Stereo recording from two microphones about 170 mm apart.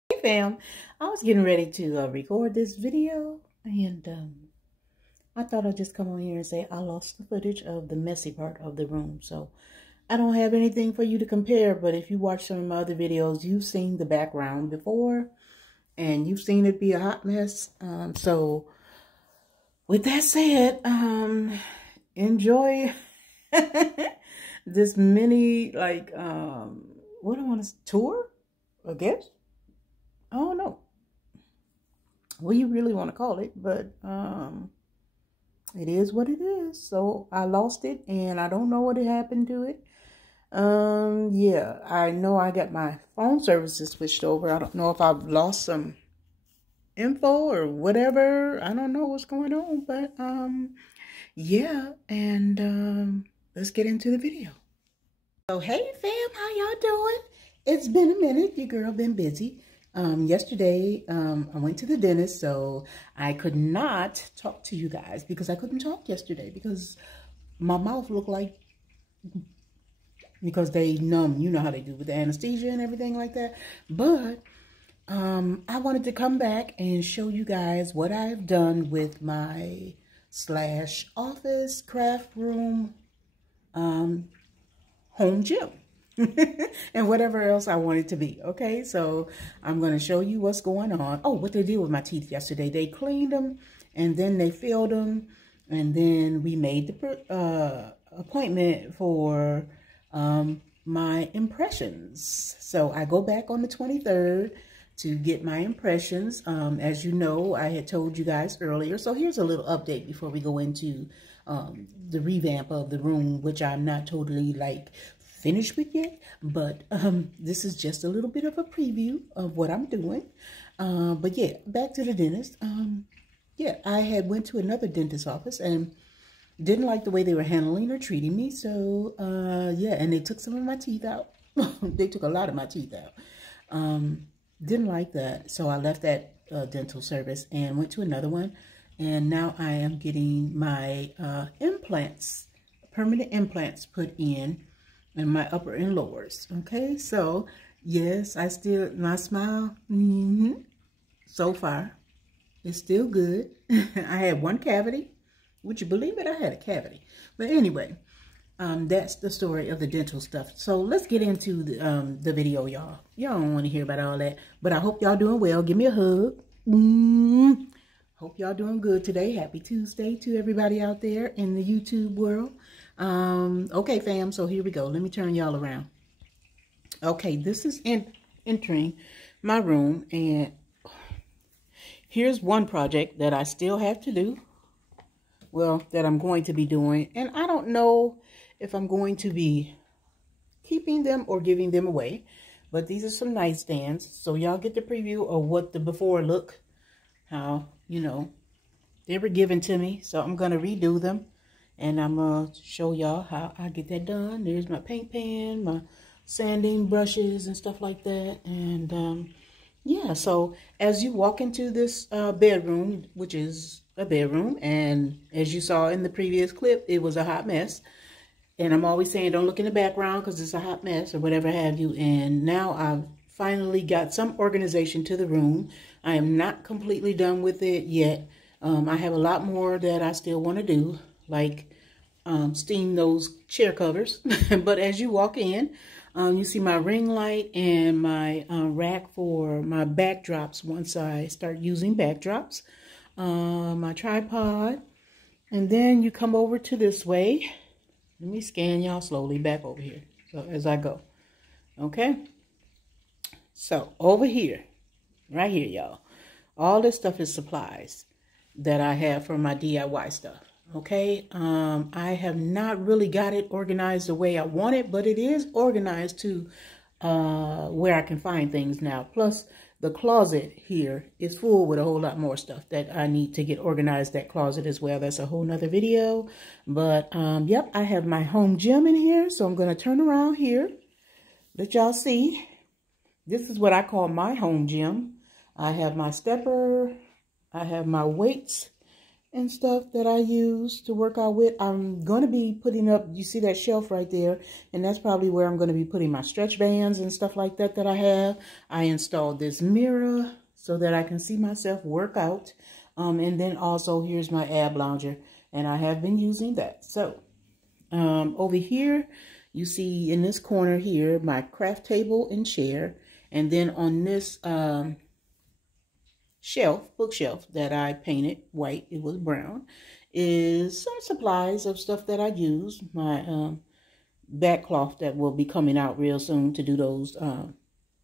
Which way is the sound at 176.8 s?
Centre (ahead or behind).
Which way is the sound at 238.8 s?
10° left (ahead or behind).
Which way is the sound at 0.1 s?
5° right (ahead or behind).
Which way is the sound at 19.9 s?
5° right (ahead or behind).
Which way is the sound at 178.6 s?
15° left (ahead or behind).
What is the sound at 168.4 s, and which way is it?
Speech, 10° right (ahead or behind).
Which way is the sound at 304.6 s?
20° right (ahead or behind).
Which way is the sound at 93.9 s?
15° right (ahead or behind).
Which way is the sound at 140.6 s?
15° right (ahead or behind).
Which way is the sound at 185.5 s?
20° left (ahead or behind).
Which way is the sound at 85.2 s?
15° right (ahead or behind).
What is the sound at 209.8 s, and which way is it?
Speech, 10° right (ahead or behind).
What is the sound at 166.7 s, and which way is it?
Humming, 40° right (ahead or behind).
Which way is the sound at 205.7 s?
20° left (ahead or behind).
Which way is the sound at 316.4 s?
Centre (ahead or behind).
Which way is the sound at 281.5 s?
15° right (ahead or behind).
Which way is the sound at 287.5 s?
10° right (ahead or behind).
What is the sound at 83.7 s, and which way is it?
Speech, 15° right (ahead or behind).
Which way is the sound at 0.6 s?
10° right (ahead or behind).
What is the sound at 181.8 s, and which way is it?
Speech, centre (ahead or behind).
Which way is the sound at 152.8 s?
25° right (ahead or behind).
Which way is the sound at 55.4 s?
Centre (ahead or behind).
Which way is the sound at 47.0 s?
15° right (ahead or behind).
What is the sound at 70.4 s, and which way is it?
A woman's voice, 15° right (ahead or behind).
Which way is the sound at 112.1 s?
25° right (ahead or behind).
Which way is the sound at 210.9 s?
5° right (ahead or behind).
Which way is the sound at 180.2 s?
15° right (ahead or behind).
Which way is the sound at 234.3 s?
Centre (ahead or behind).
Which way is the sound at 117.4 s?
15° right (ahead or behind).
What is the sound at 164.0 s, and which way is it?
Speech, 10° right (ahead or behind).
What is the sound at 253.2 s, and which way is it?
Speech, 5° right (ahead or behind).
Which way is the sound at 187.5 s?
5° left (ahead or behind).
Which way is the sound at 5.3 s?
10° right (ahead or behind).